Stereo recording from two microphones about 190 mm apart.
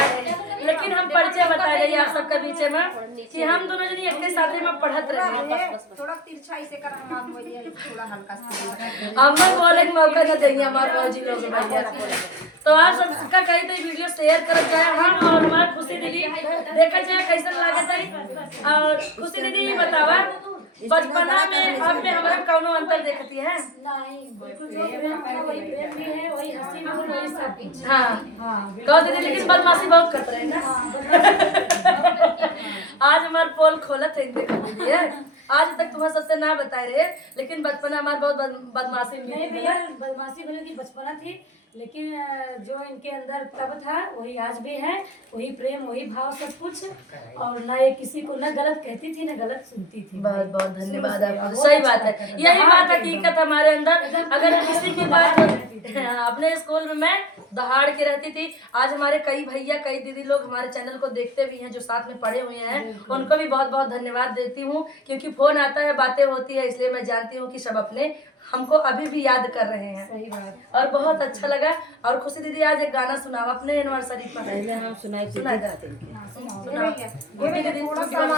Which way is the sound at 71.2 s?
25° left (ahead or behind).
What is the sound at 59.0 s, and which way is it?
A woman's voice, 20° left (ahead or behind).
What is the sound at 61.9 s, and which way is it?
A woman's voice, 25° left (ahead or behind).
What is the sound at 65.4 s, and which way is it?
A woman's voice, 20° left (ahead or behind).